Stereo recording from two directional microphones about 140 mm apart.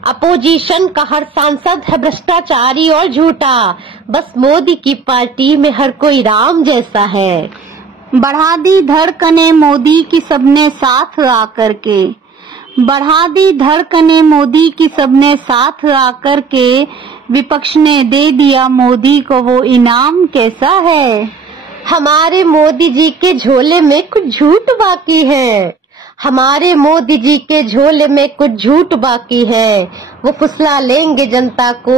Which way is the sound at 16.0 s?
35° right (ahead or behind).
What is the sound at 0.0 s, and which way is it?
A woman's voice, 40° right (ahead or behind).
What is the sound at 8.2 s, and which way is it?
A woman's voice, 25° right (ahead or behind).